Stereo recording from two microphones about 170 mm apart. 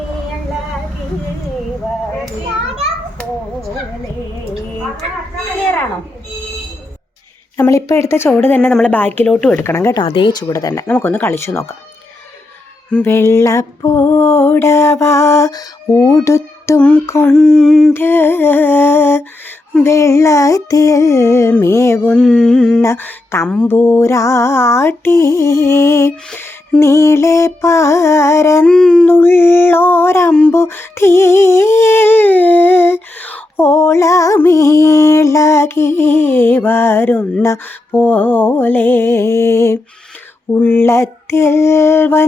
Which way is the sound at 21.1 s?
15° left (ahead or behind).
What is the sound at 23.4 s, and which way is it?
Music, 10° left (ahead or behind).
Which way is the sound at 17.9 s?
10° left (ahead or behind).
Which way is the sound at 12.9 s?
15° left (ahead or behind).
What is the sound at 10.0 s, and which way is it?
Mantra, 30° left (ahead or behind).